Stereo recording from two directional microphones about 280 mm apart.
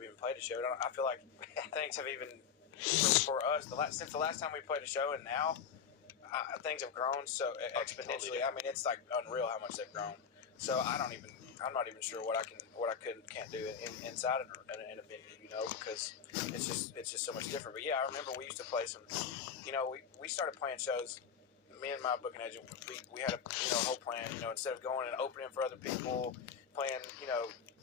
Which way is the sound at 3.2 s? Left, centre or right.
Centre.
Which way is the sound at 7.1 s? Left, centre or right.
Centre.